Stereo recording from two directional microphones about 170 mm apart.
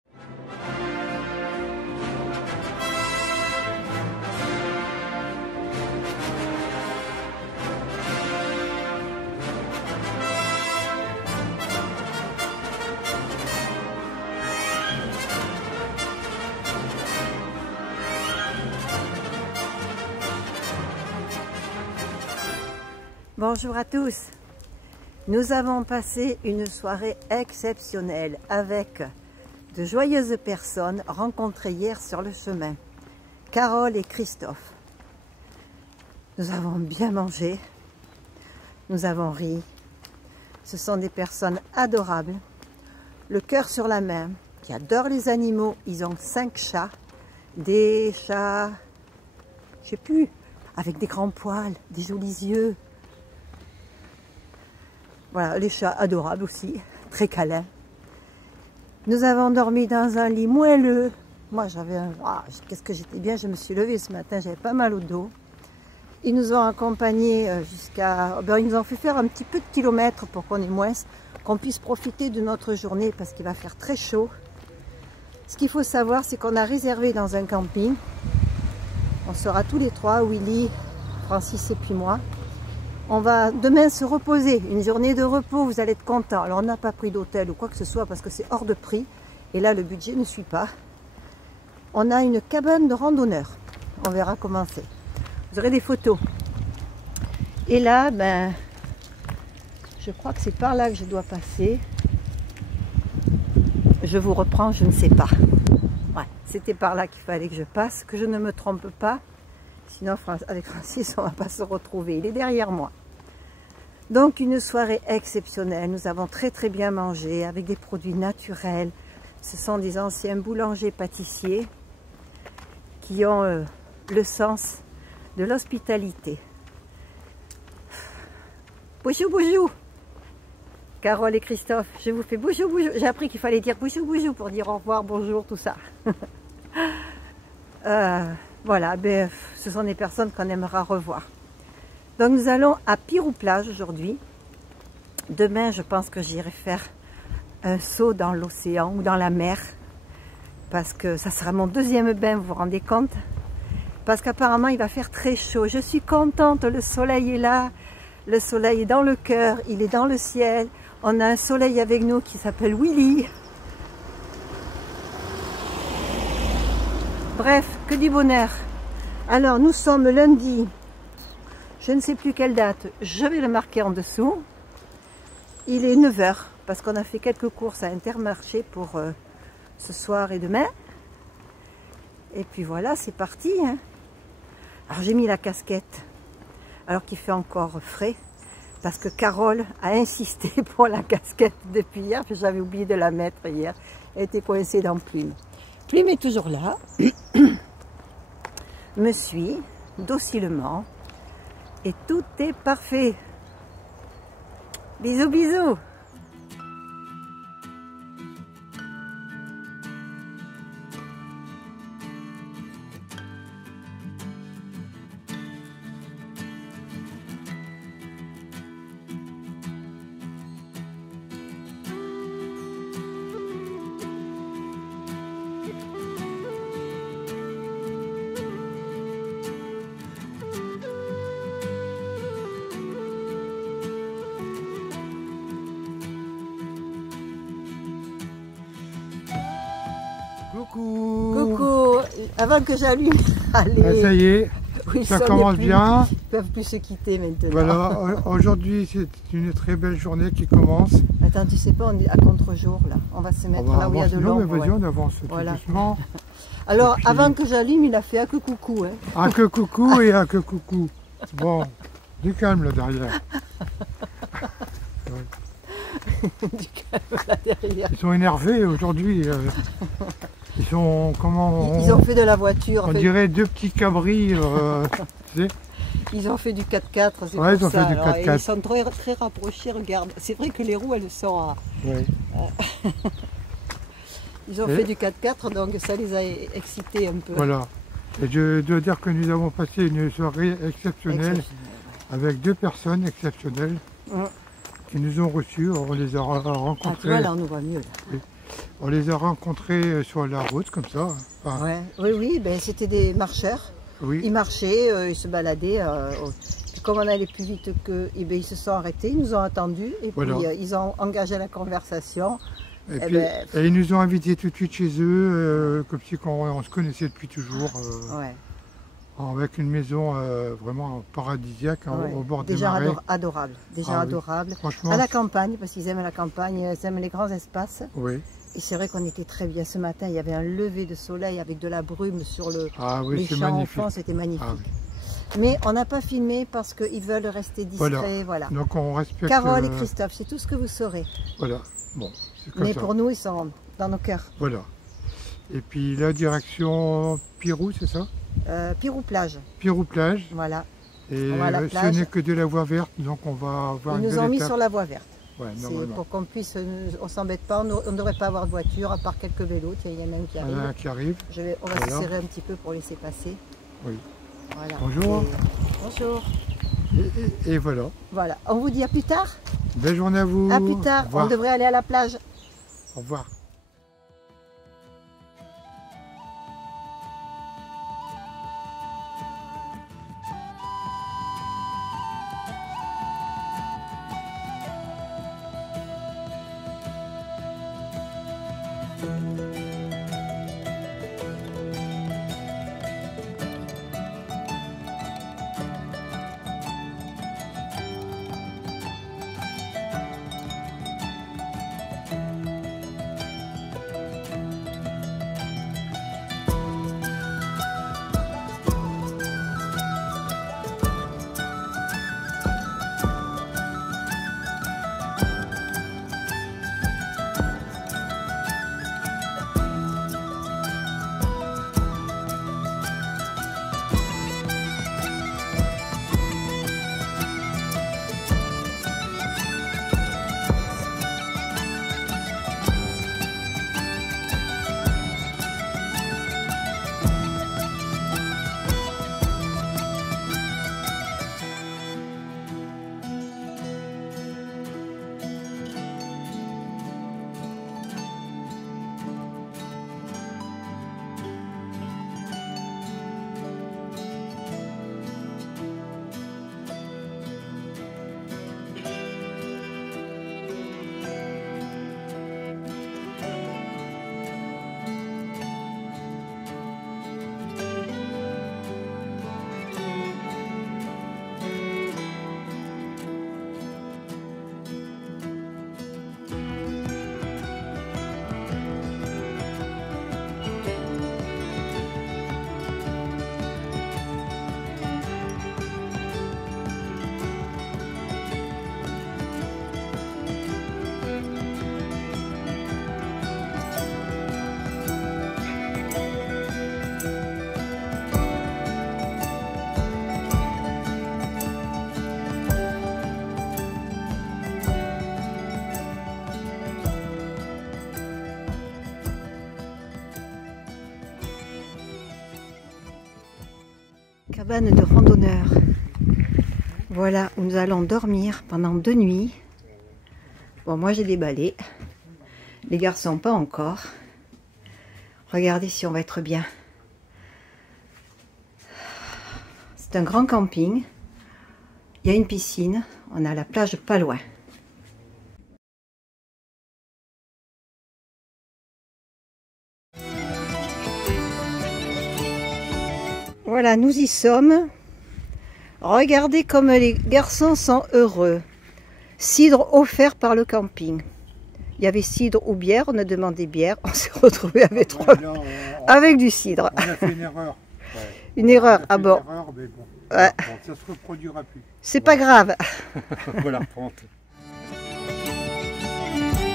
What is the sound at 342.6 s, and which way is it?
Speech, 25° right (ahead or behind).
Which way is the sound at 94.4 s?
20° right (ahead or behind).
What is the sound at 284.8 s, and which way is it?
Speech, 30° right (ahead or behind).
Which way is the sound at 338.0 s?
20° right (ahead or behind).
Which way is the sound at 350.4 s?
20° right (ahead or behind).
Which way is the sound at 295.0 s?
15° left (ahead or behind).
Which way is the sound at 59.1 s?
20° right (ahead or behind).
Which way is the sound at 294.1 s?
30° right (ahead or behind).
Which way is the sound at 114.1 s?
15° right (ahead or behind).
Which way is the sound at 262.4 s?
Centre (ahead or behind).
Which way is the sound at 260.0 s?
15° left (ahead or behind).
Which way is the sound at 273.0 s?
5° left (ahead or behind).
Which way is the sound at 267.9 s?
10° left (ahead or behind).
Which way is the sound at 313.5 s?
Centre (ahead or behind).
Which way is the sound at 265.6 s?
20° right (ahead or behind).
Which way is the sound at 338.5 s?
5° left (ahead or behind).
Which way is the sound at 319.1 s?
5° left (ahead or behind).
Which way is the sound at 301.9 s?
10° right (ahead or behind).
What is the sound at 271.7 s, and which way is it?
Speech, 25° right (ahead or behind).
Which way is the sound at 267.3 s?
30° right (ahead or behind).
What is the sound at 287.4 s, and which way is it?
Speech, 5° left (ahead or behind).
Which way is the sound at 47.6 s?
15° right (ahead or behind).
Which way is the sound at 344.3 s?
5° left (ahead or behind).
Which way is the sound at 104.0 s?
10° right (ahead or behind).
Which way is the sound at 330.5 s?
20° right (ahead or behind).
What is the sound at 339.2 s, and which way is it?
Speech, 20° right (ahead or behind).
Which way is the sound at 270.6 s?
10° left (ahead or behind).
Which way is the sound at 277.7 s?
35° right (ahead or behind).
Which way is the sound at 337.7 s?
Centre (ahead or behind).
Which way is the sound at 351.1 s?
Centre (ahead or behind).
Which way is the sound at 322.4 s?
25° right (ahead or behind).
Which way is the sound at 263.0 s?
20° right (ahead or behind).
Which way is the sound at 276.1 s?
30° right (ahead or behind).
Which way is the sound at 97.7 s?
5° right (ahead or behind).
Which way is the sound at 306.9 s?
25° right (ahead or behind).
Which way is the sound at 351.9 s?
Centre (ahead or behind).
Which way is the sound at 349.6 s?
5° left (ahead or behind).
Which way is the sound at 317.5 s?
25° right (ahead or behind).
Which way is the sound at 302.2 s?
20° right (ahead or behind).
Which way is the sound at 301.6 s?
25° right (ahead or behind).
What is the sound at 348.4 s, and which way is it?
Speech, 20° right (ahead or behind).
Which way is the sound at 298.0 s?
15° left (ahead or behind).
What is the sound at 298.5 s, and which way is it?
Speech, 5° left (ahead or behind).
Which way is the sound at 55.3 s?
15° right (ahead or behind).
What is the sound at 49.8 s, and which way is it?
Speech, 15° right (ahead or behind).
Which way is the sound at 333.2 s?
20° right (ahead or behind).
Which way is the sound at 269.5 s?
25° right (ahead or behind).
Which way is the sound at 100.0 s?
Centre (ahead or behind).